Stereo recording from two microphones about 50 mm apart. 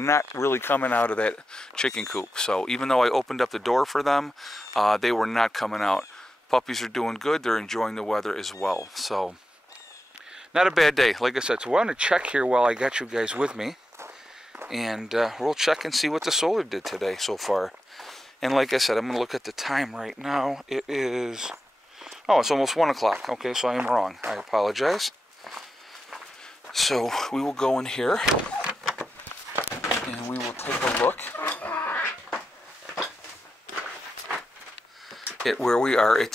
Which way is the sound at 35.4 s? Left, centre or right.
Centre.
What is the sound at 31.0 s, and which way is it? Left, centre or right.
Dog, left.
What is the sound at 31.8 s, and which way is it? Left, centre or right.
Cat, left.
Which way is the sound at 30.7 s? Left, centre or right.
Left.